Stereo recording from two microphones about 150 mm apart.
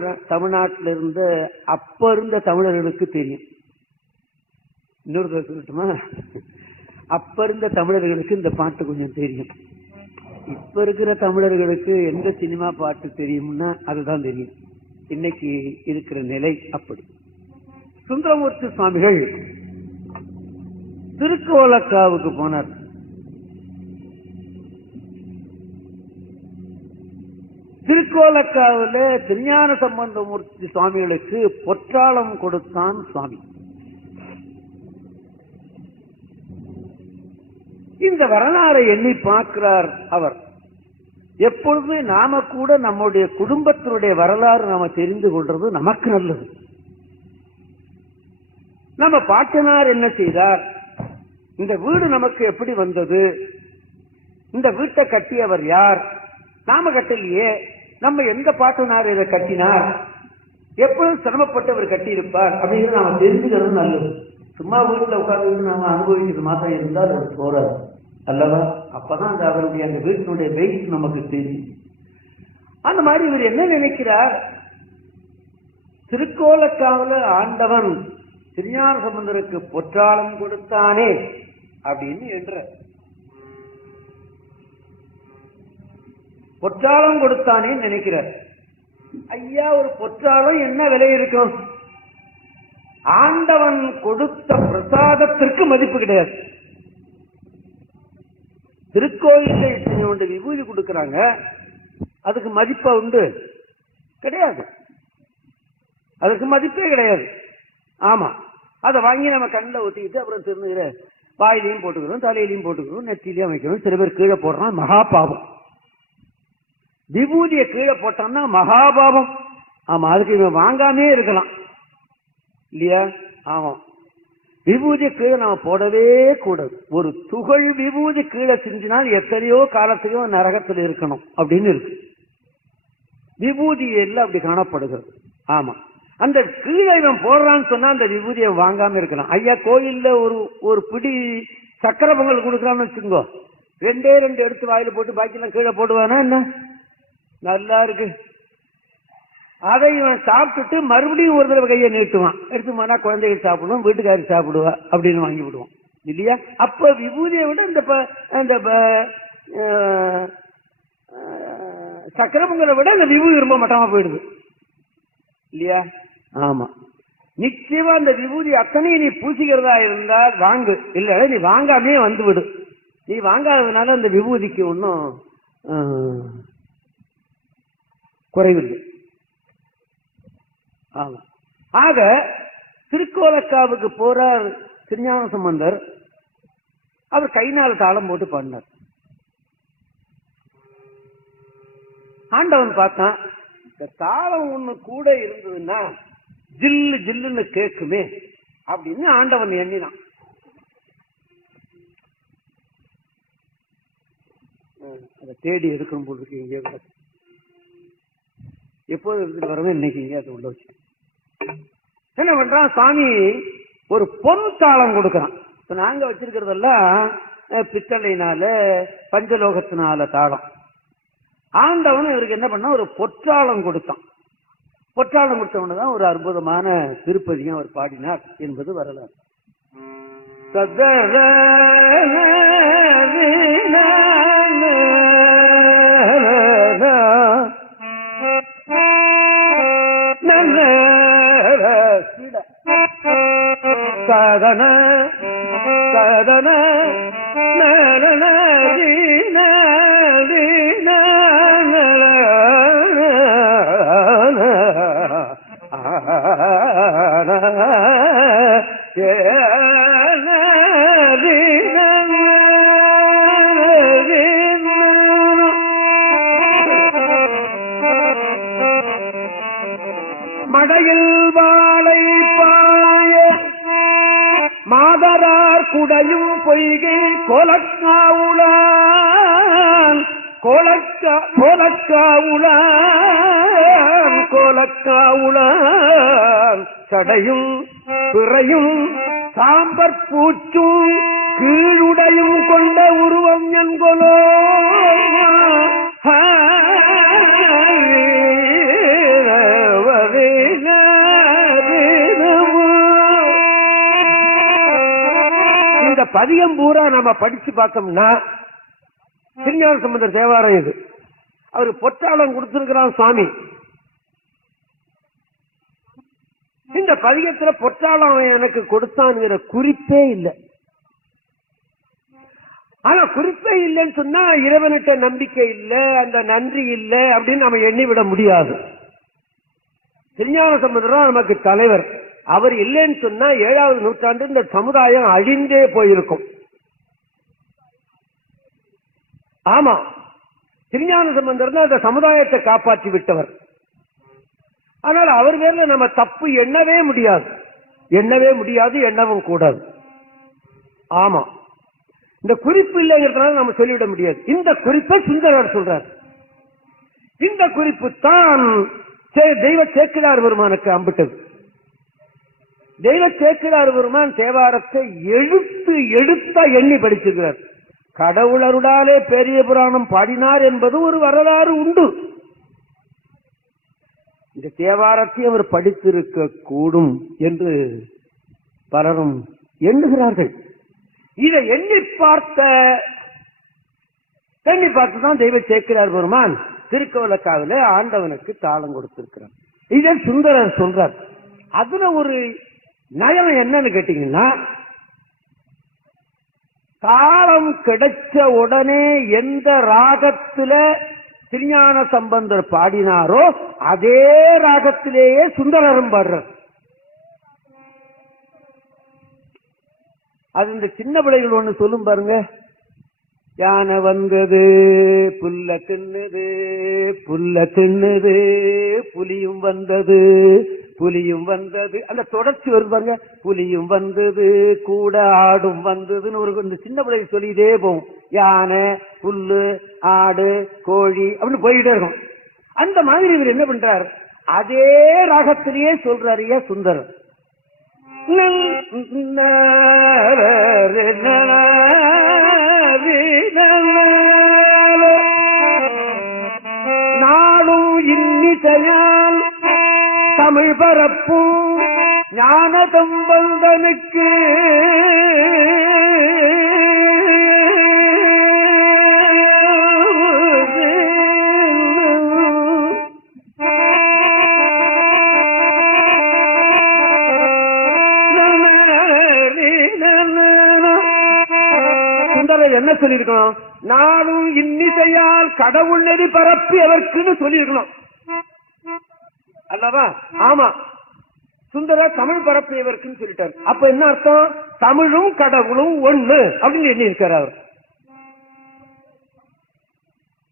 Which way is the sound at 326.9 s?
45° right (ahead or behind).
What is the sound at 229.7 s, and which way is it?
Mantra, 40° right (ahead or behind).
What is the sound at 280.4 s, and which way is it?
A man's voice, 40° right (ahead or behind).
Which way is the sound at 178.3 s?
45° right (ahead or behind).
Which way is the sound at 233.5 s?
40° right (ahead or behind).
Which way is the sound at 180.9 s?
40° right (ahead or behind).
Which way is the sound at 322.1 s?
40° right (ahead or behind).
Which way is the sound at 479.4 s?
45° right (ahead or behind).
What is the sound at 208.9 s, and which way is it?
A man's voice, 45° right (ahead or behind).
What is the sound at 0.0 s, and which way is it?
A man's voice, 40° right (ahead or behind).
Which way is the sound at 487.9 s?
45° right (ahead or behind).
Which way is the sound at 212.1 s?
45° right (ahead or behind).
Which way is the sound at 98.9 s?
40° right (ahead or behind).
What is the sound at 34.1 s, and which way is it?
Vehicle, 40° right (ahead or behind).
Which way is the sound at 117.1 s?
40° right (ahead or behind).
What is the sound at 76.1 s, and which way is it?
A man's voice, 45° right (ahead or behind).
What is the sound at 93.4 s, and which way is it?
A man's voice, 40° right (ahead or behind).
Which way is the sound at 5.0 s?
45° right (ahead or behind).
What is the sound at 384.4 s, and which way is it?
A man's voice, 40° right (ahead or behind).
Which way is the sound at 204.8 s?
45° right (ahead or behind).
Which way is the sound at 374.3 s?
45° right (ahead or behind).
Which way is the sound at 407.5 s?
45° right (ahead or behind).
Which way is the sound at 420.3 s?
40° right (ahead or behind).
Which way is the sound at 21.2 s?
40° right (ahead or behind).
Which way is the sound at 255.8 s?
45° right (ahead or behind).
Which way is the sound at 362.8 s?
40° right (ahead or behind).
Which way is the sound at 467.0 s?
45° right (ahead or behind).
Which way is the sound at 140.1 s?
45° right (ahead or behind).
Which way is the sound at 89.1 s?
45° right (ahead or behind).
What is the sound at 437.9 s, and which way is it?
Music, 45° right (ahead or behind).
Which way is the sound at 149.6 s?
45° right (ahead or behind).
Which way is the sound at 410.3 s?
40° right (ahead or behind).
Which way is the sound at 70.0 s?
45° right (ahead or behind).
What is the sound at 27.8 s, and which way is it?
A man's voice, 40° right (ahead or behind).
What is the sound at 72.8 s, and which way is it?
A man's voice, 40° right (ahead or behind).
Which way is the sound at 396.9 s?
40° right (ahead or behind).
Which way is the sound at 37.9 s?
45° right (ahead or behind).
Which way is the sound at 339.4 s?
45° right (ahead or behind).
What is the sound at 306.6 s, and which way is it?
A man's voice, 45° right (ahead or behind).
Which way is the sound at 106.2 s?
40° right (ahead or behind).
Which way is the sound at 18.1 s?
40° right (ahead or behind).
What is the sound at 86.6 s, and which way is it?
A man's voice, 40° right (ahead or behind).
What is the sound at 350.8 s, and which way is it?
A man's voice, 45° right (ahead or behind).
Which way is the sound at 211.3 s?
40° right (ahead or behind).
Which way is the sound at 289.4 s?
40° right (ahead or behind).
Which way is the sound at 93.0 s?
40° right (ahead or behind).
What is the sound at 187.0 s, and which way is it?
A man's voice, 45° right (ahead or behind).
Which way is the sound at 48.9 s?
40° right (ahead or behind).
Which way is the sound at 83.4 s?
40° right (ahead or behind).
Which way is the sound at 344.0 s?
45° right (ahead or behind).